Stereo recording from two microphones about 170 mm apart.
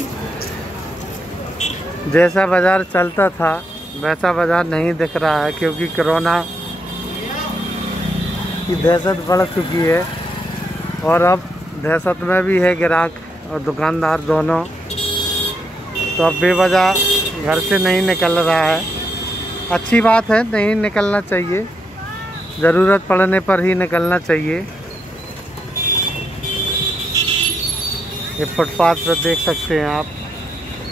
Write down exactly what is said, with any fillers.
जैसा बाज़ार चलता था वैसा बाज़ार नहीं दिख रहा है, क्योंकि कोरोना की दहशत बढ़ चुकी है और अब दहशत में भी है ग्राहक और दुकानदार दोनों। तो अब बेवजह घर से नहीं निकल रहा है। अच्छी बात है, नहीं निकलना चाहिए, ज़रूरत पड़ने पर ही निकलना चाहिए। ये फुटपाथ पर देख सकते हैं आप।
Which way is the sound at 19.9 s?
5° left (ahead or behind).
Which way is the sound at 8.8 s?
20° left (ahead or behind).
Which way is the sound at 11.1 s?
15° left (ahead or behind).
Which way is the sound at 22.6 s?
10° left (ahead or behind).